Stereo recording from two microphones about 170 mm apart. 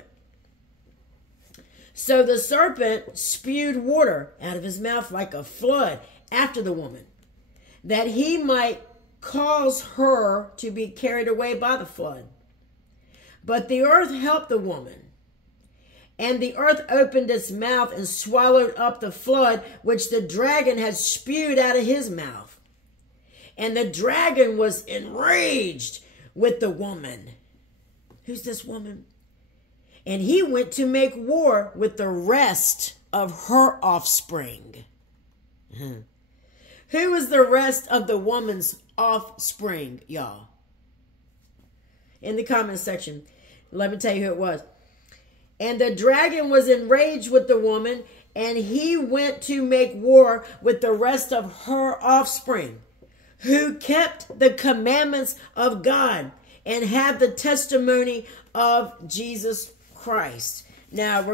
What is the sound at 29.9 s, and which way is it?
Speech, 50° left (ahead or behind).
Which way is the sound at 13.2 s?
50° left (ahead or behind).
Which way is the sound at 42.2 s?
50° left (ahead or behind).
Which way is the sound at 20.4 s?
50° left (ahead or behind).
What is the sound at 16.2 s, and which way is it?
Speech, 50° left (ahead or behind).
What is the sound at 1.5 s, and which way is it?
Speech, 50° left (ahead or behind).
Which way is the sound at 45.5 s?
50° left (ahead or behind).